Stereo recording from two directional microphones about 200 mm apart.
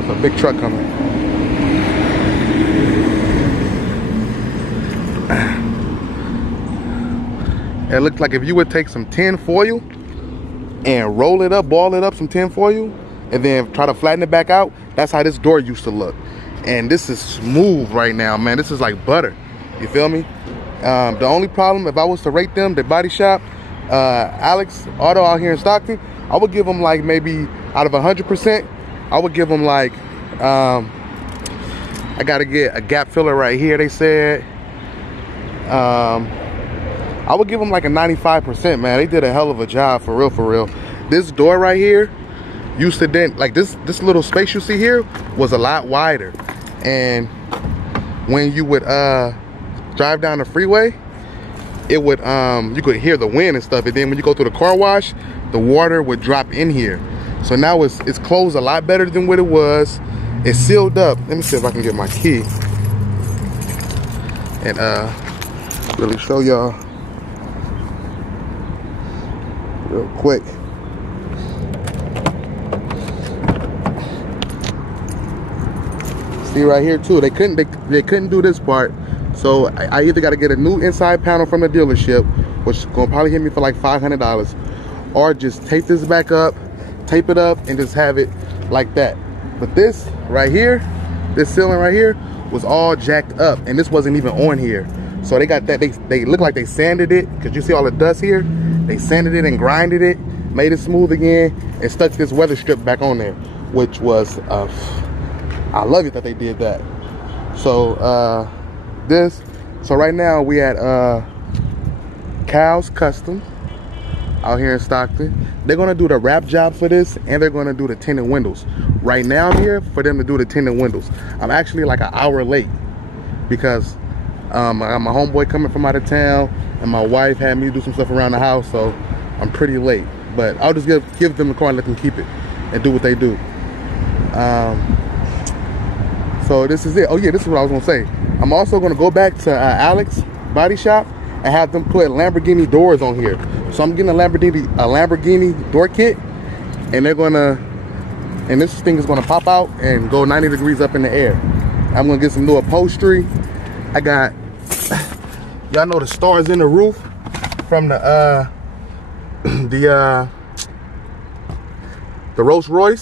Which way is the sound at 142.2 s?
10° right (ahead or behind).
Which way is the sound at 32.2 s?
5° right (ahead or behind).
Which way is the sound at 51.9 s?
5° right (ahead or behind).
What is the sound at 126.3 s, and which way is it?
Speech, 35° right (ahead or behind).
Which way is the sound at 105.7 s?
20° right (ahead or behind).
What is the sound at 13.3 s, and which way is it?
Speech, 15° right (ahead or behind).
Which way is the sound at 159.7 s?
20° right (ahead or behind).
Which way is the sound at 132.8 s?
25° right (ahead or behind).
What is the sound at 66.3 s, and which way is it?
Speech, 15° right (ahead or behind).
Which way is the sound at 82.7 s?
25° right (ahead or behind).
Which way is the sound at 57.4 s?
20° right (ahead or behind).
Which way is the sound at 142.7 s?
25° right (ahead or behind).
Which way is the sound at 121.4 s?
20° right (ahead or behind).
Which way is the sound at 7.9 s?
5° right (ahead or behind).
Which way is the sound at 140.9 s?
20° right (ahead or behind).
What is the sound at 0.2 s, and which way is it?
Speech, 20° right (ahead or behind).